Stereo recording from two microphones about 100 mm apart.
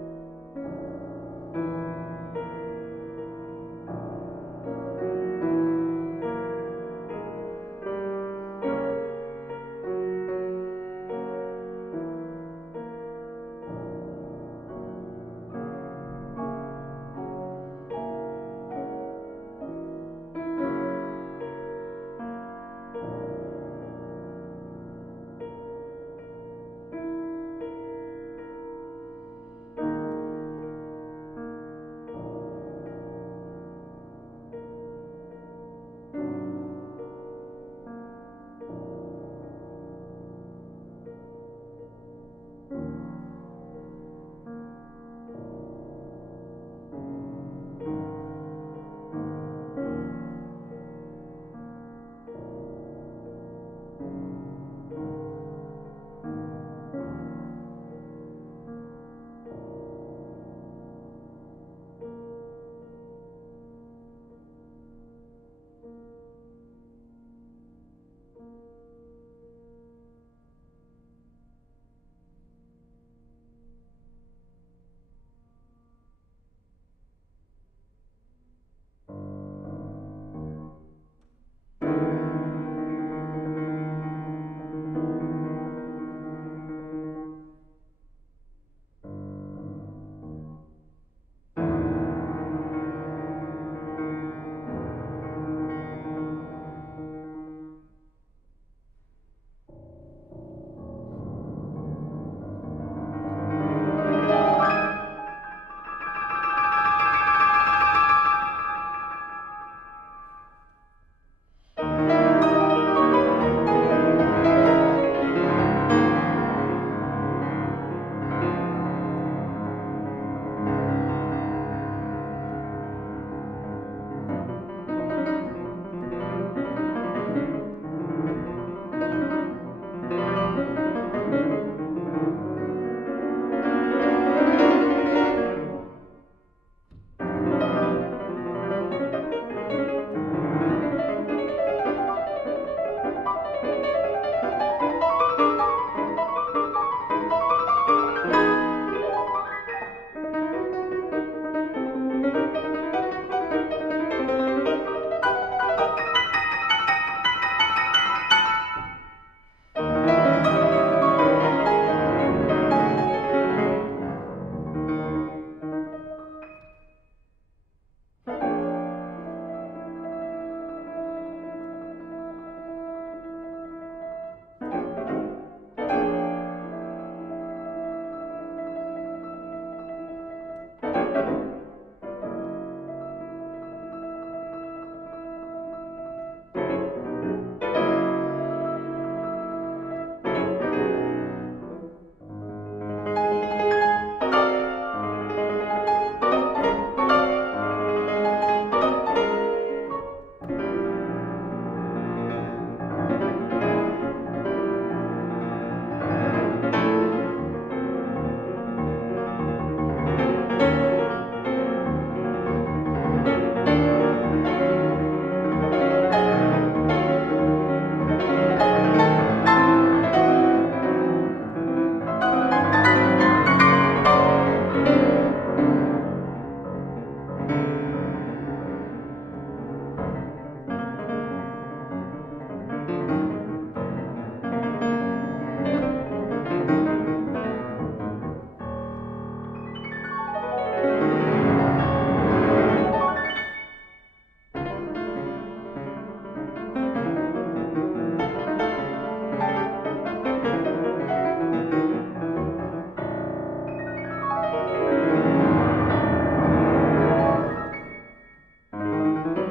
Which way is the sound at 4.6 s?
20° left (ahead or behind).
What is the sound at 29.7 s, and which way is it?
Music, 20° left (ahead or behind).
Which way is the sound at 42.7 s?
25° left (ahead or behind).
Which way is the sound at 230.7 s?
15° left (ahead or behind).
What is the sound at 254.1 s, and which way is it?
Music, 15° left (ahead or behind).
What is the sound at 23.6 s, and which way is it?
Music, 20° left (ahead or behind).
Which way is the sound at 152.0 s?
15° left (ahead or behind).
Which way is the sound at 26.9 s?
15° left (ahead or behind).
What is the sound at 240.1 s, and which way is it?
Music, 15° left (ahead or behind).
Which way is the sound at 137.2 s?
20° left (ahead or behind).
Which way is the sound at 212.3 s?
25° left (ahead or behind).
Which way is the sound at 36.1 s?
20° left (ahead or behind).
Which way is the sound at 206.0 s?
25° left (ahead or behind).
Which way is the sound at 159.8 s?
15° left (ahead or behind).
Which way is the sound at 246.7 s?
20° left (ahead or behind).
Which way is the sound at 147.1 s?
15° left (ahead or behind).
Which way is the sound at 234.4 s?
15° left (ahead or behind).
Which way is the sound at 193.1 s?
15° left (ahead or behind).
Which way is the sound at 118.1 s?
25° left (ahead or behind).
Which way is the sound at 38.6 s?
20° left (ahead or behind).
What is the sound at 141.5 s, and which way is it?
Music, 15° left (ahead or behind).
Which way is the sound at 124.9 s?
15° left (ahead or behind).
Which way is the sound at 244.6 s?
15° left (ahead or behind).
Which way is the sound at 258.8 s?
20° left (ahead or behind).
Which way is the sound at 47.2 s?
25° left (ahead or behind).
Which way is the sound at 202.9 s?
25° left (ahead or behind).